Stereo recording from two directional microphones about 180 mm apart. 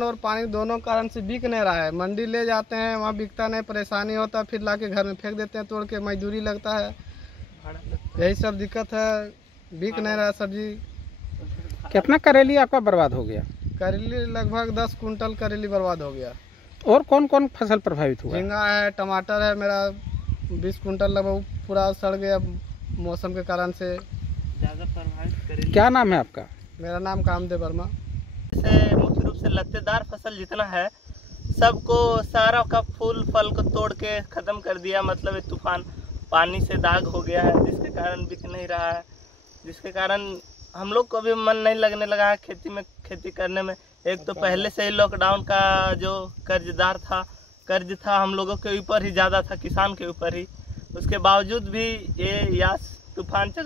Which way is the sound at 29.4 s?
Centre (ahead or behind).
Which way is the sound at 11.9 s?
Centre (ahead or behind).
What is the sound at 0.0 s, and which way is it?
Speech, 5° right (ahead or behind).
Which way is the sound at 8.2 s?
5° right (ahead or behind).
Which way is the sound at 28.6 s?
5° right (ahead or behind).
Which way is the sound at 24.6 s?
40° right (ahead or behind).